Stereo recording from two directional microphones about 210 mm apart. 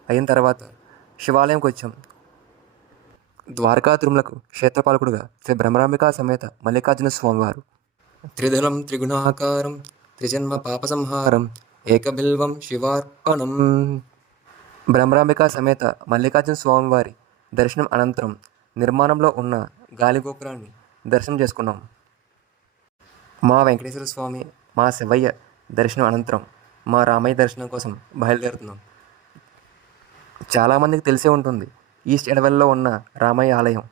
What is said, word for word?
అయిన తర్వాత శివాలయంకి వచ్చాం. ద్వారకా తిరుమలకు క్షేత్రపాలకుడుగా శ్రీ బ్రహ్మరాంబికా సమేత మల్లికార్జున స్వామివారు. త్రిదళం త్రిగుణాకారం త్రిజన్మ పాపసంహారం ఏకబిల్వం శివార్పణం. బ్రహ్మరాంబికా సమేత మల్లికార్జున స్వామివారి దర్శనం అనంతరం నిర్మాణంలో ఉన్న గాలిగోపురాన్ని దర్శనం చేసుకున్నాం. మా వెంకటేశ్వర స్వామి, మా శివయ్య దర్శనం అనంతరం మా రామయ్య దర్శనం కోసం బయలుదేరుతున్నాం. చాలామందికి తెలిసే ఉంటుంది ఈస్ట్ ఎడవెల్లో ఉన్న రామయ్య ఆలయం.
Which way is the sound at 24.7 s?
40° right (ahead or behind).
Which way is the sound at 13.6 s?
35° right (ahead or behind).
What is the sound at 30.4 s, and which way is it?
Speech, 45° right (ahead or behind).